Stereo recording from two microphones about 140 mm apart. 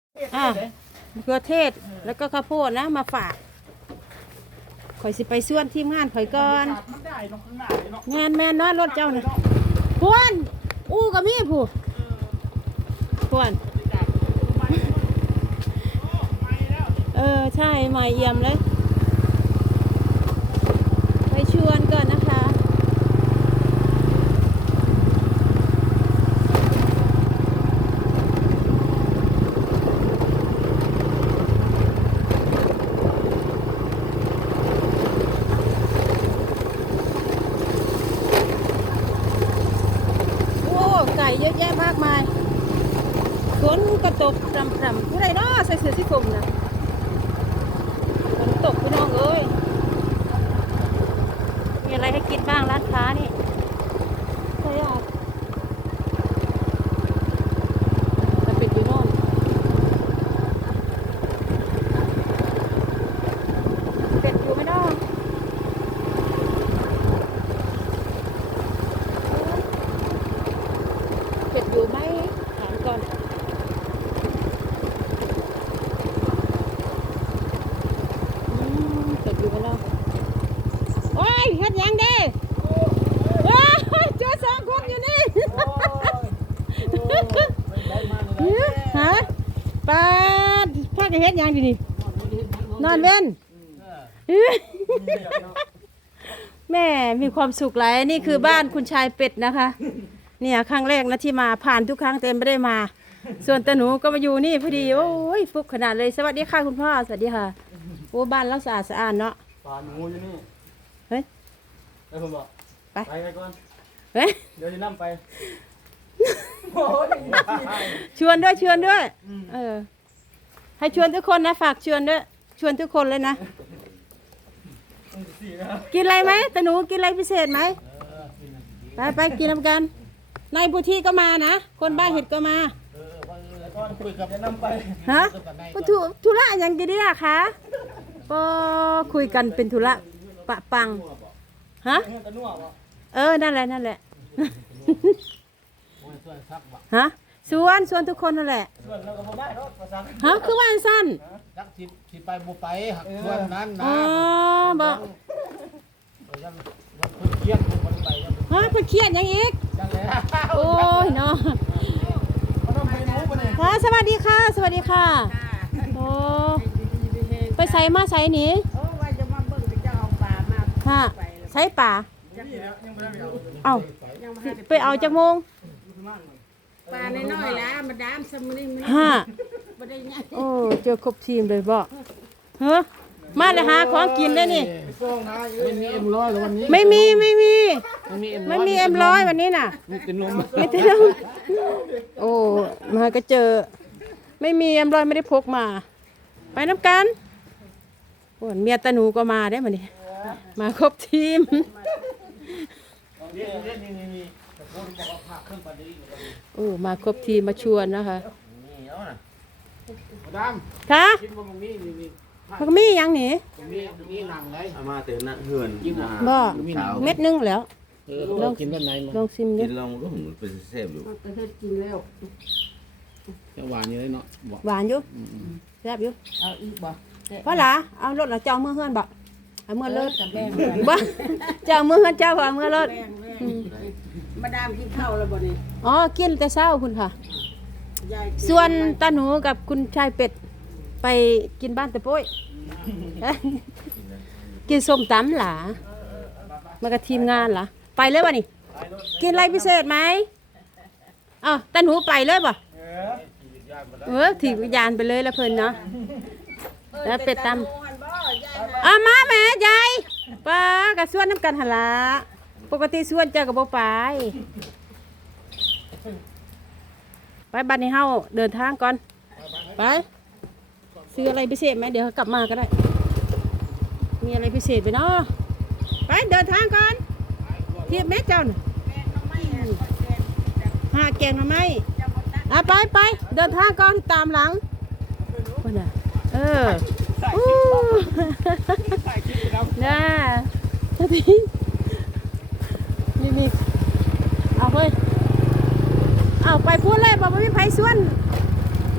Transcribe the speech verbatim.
อ่ะมะเขือเทศแล้วก็ข้าวโพดนะมาฝากข่อยสิไปส่วนทีมงานข่อยก่อนงานแม่นน้อยรถเจ้าน่ะพวนอู้กับมีผู้พวนเออใช่ใหม่เยี่ยมเลยไปชวนก่อนนะคะเยอะแยะมากมายฝนก็ตกพรำๆผู้ใดเนาะใส่เสื้อสีส้มนะฝนตกพี่น้องเอ้ยมีอะไรให้กินบ้างร้านค้านี่ใช่อ่ะจะปิดอยู่โน่นเป็ดอยู่ไม่ได้อยู่ไหมถามก่อนอืมเสร็จอยู่ไหมล่ะโอ้ยเฮ็ดยังเด้โอ้ยเจอสองคนอยู่นี่ฮะป้าพากันเฮ็ดยังอยู่นี่นอนเว้นแม่มีความสุขหลายนี่คือบ้านคุณชายเป็ดนะคะเนี่ยครั้งแรกนะที่มาผ่านทุกครั้งแต่ไม่ได้มาส่วนตาหนูก็มาอยู่นี่พอดีโอ้ยฟุกขนาดเลยสวัสดีค่ะคุณพ่อสวัสดีค่ะโอ้บ้านเราสะอาดสะอาดเนาะปลาหนูอยู่นี่เฮ้ยไปผมบอกไปไปก่อนเฮ้ยเดี๋ยวจะนั่งไปชวนด้วยชวนด้วยเออให้ชวนทุกคนนะฝากชวนด้วยชวนทุกคนเลยนะกินอะไรไหมตาหนูกินอะไรพิเศษไหมไปไปกินน้ำกันนายบุตรีก็มานะคนบ้านเห็ดก็มาเออแล้วก็คุยกับแนะนำไปฮะธุธุระยังจะได้ล่ะคะก็คุยกันเป็นธุระปะปังฮะเออนั่นแหละนั่นแหละฮะชวนชวนทุกคนนั่นแหละฮะคือว่าสั้นจักสิสิไปบุไปหักชวนนั้นนะอ๋อบอกฮะเพิ่นเครียดยังอีกโอ้ยเนาะค่ะสวัสดีค่ะสวัสดีค่ะโอ้ไปใส่มาใส่หนีโอ้ว่าจะมาเบิ่งจะเอาปลามาค่ะใส่ปลาเอาไปเอาจากโมงปลาน้อยๆแล้วมาดามซะมื้อนี้มื้อฮะบ่ได้หยังโอ้เจอครบทีมเลยบ่เฮ้อมาเลยหาของกินได้นี่ไม่มีเอ็มร้อยวันนี้ไม่มีไม่มีไม่มีเอ็มร้อยวันนี้น่ะไม่เป็นลมไม่เป็นลมโอ้มาก็เจอไม่มีเอ็มร้อยไม่ได้พกมาไปน้ำกันโอ้เมียตาหนูก็มาได้มาดิมาครบทีมโอ้มาครบทีมมาชวนนะคะค่ะมันก็มียังหนิมีหนังเลยเอามาเต็มหน้าเหือนบ่เม็ดนึงแล้วลองกินแบบไหนลองชิมดิกินลองรู้มันเป็นแซ่บอยู่ไปเฮ็ดกินแล้วหวานอยู่เลยเนาะหวานอยู่แซ่บอยู่เอาอีกบ่เพราะล่ะเอารถละเจ้าเมื่อเฮือนบ่เอาเมื่อเลิศบ่เจ้าเมื่อเฮือนเจ้าว่าเมื่อเลิศมาดามกินข้าวแล้วบ่นี่อ๋อกินแต่เช้าคุณค่ะส่วนตาหนูกับคุณชายเป็ดไปกินบ้านตะโป้ยกินส้มตำหล่ะมากับทีมงานหล่ะไปเลยวะนี่กินอะไรพิเศษไหมอ้าวตาหนูไปเลยป่ะเออถีบวิญญาณไปเลยละเพิ่นเนาะแล้วเป็ดตำอ้ามาแม่ยายป้ากับส่วนน้ำกันหละปกติส่วนเจ้ากับบ่ไปไปบ้านนี้เฮาเดินทางก่อนไปซื้ออะไรพิเศษไหมเดี๋ยวกลับมาก็ได้มีอะไรพิเศษไปเนาะไปเดินทางก่อนเทียบแม่เจ้าหาแกงมาไหมอ่ะไปไปเดินทางก่อนตามหลังเออน่าทีนี่นี่เอาไปเอาไปพูดเลยบอกว่ามีไผ่ส่วน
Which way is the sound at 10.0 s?
30° right (ahead or behind).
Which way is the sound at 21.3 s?
45° right (ahead or behind).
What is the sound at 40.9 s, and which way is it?
Vehicle, 30° right (ahead or behind).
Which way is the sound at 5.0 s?
55° right (ahead or behind).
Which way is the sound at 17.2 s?
45° right (ahead or behind).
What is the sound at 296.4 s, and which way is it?
Speech, 25° right (ahead or behind).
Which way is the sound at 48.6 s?
35° right (ahead or behind).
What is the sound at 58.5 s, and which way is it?
Vehicle, 35° right (ahead or behind).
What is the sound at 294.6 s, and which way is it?
Vehicle, 30° right (ahead or behind).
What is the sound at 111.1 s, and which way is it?
Speech, 10° left (ahead or behind).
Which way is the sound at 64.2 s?
25° right (ahead or behind).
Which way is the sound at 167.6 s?
35° left (ahead or behind).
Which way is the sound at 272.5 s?
40° right (ahead or behind).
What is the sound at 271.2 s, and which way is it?
Speech, 45° right (ahead or behind).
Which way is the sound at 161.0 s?
30° right (ahead or behind).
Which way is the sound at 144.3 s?
10° right (ahead or behind).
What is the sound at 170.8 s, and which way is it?
Speech, 25° left (ahead or behind).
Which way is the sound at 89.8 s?
35° right (ahead or behind).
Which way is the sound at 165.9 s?
45° left (ahead or behind).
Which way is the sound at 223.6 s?
90° right.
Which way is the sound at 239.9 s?
15° left (ahead or behind).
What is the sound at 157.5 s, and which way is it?
Speech, 15° right (ahead or behind).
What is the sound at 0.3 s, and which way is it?
Speech, centre (ahead or behind).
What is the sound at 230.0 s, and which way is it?
Speech, 30° left (ahead or behind).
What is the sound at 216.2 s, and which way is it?
Speech, 25° left (ahead or behind).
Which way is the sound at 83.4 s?
40° right (ahead or behind).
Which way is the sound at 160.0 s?
10° right (ahead or behind).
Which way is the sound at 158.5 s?
50° right (ahead or behind).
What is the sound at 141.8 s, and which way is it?
Speech, centre (ahead or behind).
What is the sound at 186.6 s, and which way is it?
Speech, 10° right (ahead or behind).